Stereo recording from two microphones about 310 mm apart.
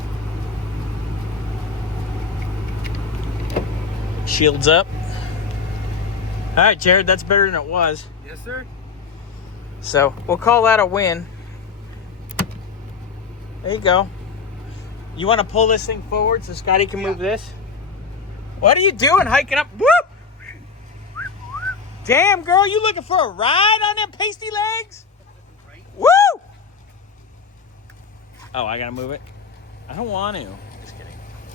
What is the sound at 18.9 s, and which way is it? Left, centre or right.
Speech, centre.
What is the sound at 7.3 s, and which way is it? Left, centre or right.
Speech, left.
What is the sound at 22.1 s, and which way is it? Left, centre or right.
Speech, centre.